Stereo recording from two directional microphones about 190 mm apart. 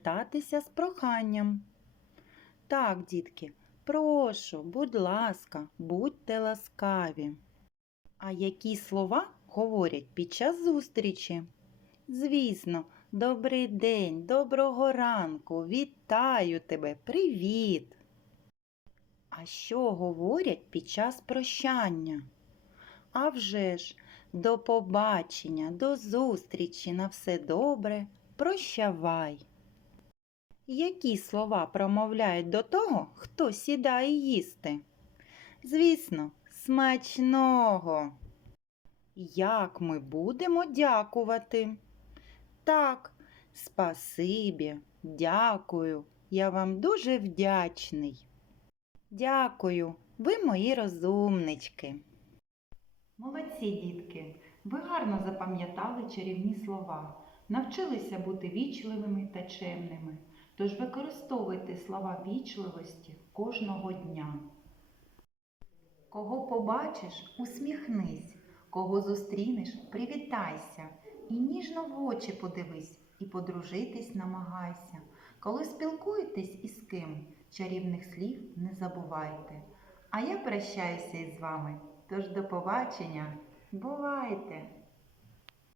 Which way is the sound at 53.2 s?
5° right (ahead or behind).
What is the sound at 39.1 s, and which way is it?
Speech, 20° left (ahead or behind).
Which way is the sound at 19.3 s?
15° left (ahead or behind).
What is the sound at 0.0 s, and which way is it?
Speech, 15° left (ahead or behind).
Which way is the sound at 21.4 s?
10° left (ahead or behind).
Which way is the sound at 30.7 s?
15° left (ahead or behind).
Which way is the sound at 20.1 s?
40° left (ahead or behind).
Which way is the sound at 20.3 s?
15° left (ahead or behind).